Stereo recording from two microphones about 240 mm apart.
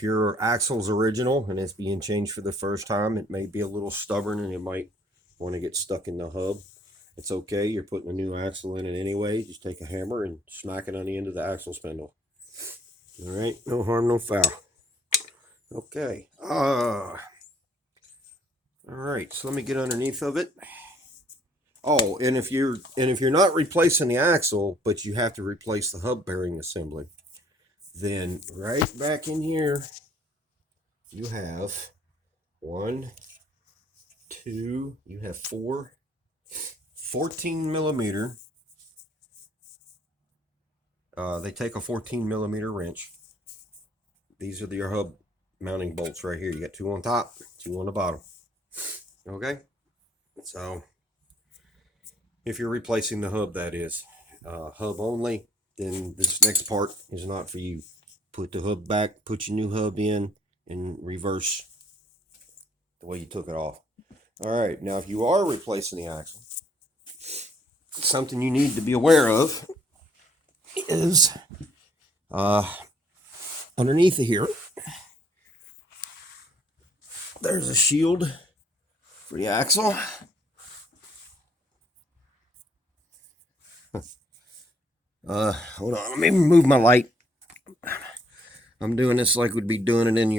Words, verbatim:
your axle's original and it's being changed for the first time, it may be a little stubborn and it might want to get stuck in the hub. It's okay. You're putting a new axle in it anyway. Just take a hammer and smack it on the end of the axle spindle. All right. No harm, no foul. Okay. Uh, all right. So let me get underneath of it. Oh, and if you're and if you're not replacing the axle, but you have to replace the hub bearing assembly, then right back in here, you have one, two, you have four, fourteen millimeter. Uh, they take a fourteen millimeter wrench. These are your hub mounting bolts right here. You got two on top, two on the bottom. Okay, so if you're replacing the hub, that is uh, hub only, then this next part is not for you. Put the hub back, put your new hub in, and reverse the way you took it off. All right, now if you are replacing the axle, something you need to be aware of is uh, underneath of here, there's a shield for the axle. Uh, hold on, let me move my light. I'm doing this like we'd be doing it in your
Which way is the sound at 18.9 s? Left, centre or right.
Centre.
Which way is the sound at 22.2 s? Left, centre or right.
Centre.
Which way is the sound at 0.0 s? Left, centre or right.
Centre.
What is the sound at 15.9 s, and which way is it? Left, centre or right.
Speech, centre.